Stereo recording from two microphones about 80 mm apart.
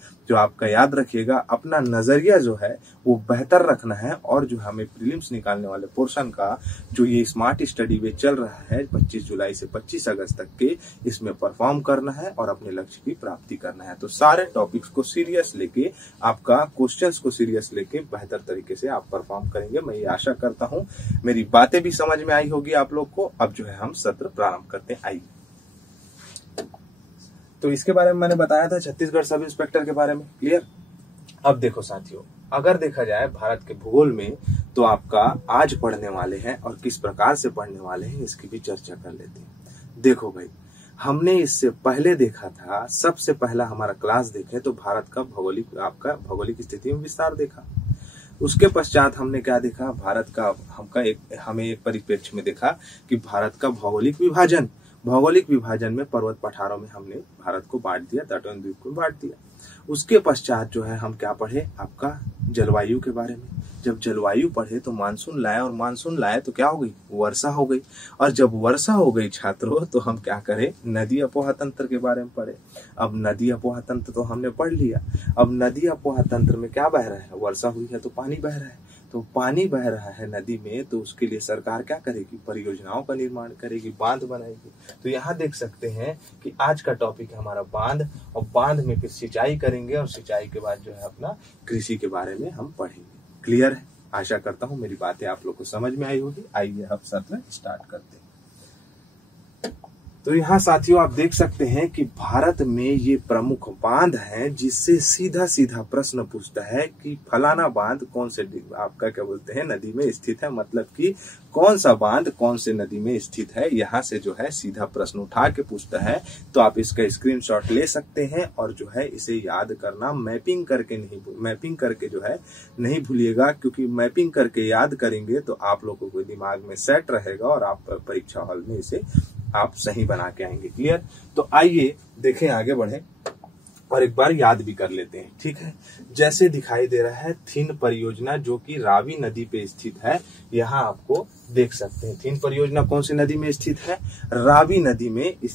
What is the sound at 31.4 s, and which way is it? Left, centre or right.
A man's voice, centre.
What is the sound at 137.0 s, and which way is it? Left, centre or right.
Speech, left.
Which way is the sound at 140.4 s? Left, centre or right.
Centre.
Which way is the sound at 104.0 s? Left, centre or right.
Left.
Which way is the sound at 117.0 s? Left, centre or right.
Left.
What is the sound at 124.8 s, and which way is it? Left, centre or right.
A man's voice, left.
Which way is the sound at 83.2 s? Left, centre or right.
Left.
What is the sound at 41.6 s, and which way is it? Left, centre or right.
Speech, left.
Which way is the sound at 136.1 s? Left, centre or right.
Left.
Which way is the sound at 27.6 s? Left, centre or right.
Left.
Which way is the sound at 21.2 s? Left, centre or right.
Left.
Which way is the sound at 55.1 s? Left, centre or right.
Centre.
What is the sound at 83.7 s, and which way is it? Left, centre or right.
Speech, centre.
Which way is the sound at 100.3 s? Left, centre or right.
Left.